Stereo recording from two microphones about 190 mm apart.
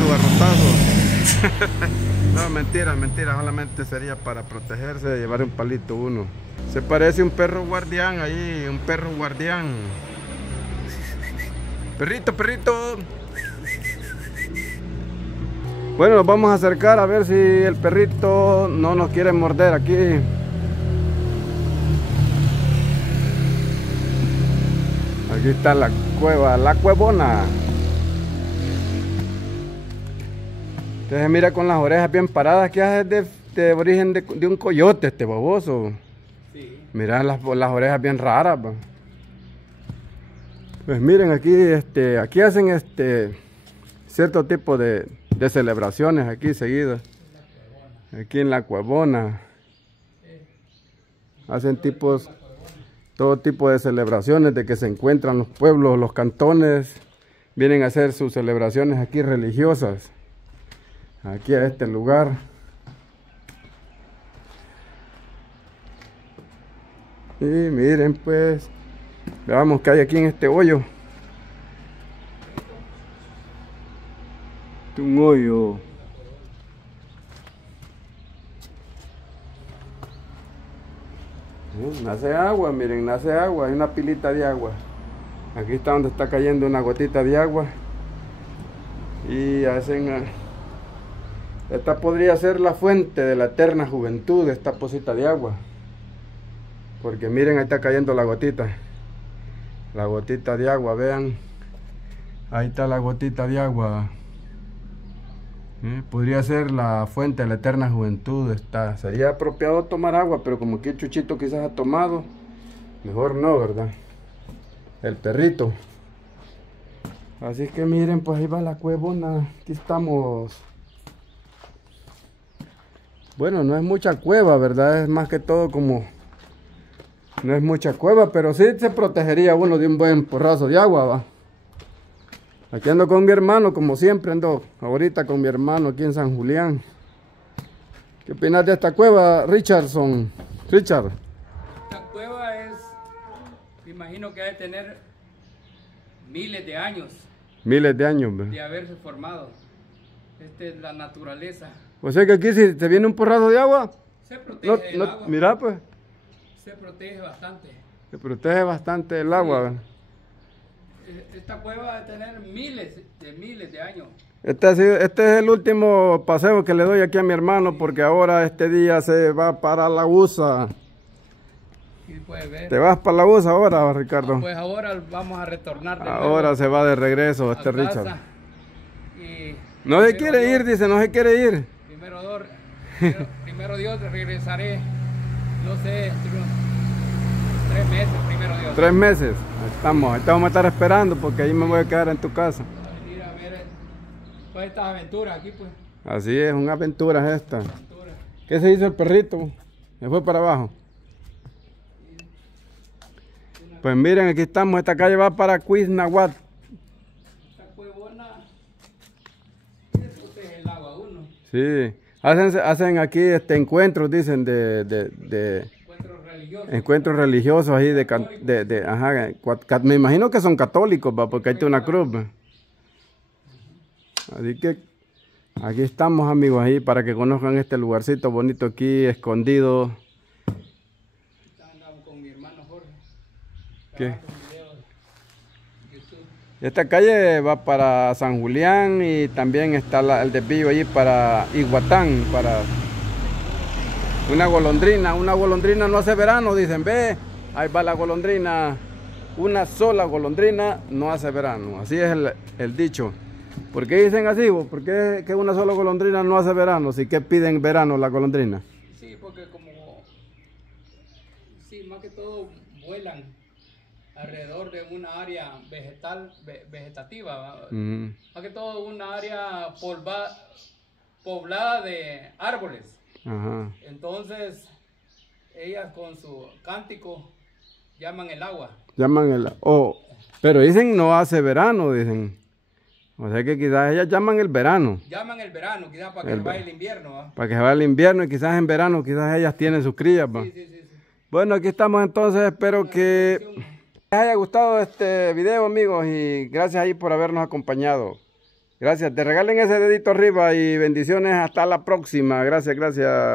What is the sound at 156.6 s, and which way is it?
Speech, 60° right (ahead or behind).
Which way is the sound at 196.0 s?
Centre (ahead or behind).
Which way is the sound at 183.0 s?
Centre (ahead or behind).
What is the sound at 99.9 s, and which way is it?
Speech, 5° right (ahead or behind).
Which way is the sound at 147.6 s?
5° right (ahead or behind).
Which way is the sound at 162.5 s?
30° left (ahead or behind).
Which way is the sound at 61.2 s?
15° right (ahead or behind).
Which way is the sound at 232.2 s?
50° left (ahead or behind).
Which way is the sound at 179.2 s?
10° left (ahead or behind).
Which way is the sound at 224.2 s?
10° right (ahead or behind).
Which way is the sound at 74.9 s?
10° left (ahead or behind).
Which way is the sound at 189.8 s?
5° right (ahead or behind).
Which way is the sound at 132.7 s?
20° right (ahead or behind).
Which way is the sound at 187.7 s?
5° left (ahead or behind).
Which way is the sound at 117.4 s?
10° right (ahead or behind).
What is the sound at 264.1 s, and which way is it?
A man's voice, 45° right (ahead or behind).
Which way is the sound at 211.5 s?
5° right (ahead or behind).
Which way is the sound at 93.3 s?
5° right (ahead or behind).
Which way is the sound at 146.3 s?
10° left (ahead or behind).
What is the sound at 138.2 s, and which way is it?
A man's voice, 25° right (ahead or behind).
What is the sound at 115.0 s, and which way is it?
Speech, 25° right (ahead or behind).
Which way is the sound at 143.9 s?
5° left (ahead or behind).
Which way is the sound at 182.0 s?
5° left (ahead or behind).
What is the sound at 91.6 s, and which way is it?
Speech, 10° right (ahead or behind).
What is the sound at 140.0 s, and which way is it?
Speech, 25° right (ahead or behind).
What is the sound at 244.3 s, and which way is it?
A man's voice, 5° right (ahead or behind).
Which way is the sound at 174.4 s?
Centre (ahead or behind).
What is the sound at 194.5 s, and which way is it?
A man's voice, 55° left (ahead or behind).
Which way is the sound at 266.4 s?
5° right (ahead or behind).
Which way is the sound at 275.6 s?
10° right (ahead or behind).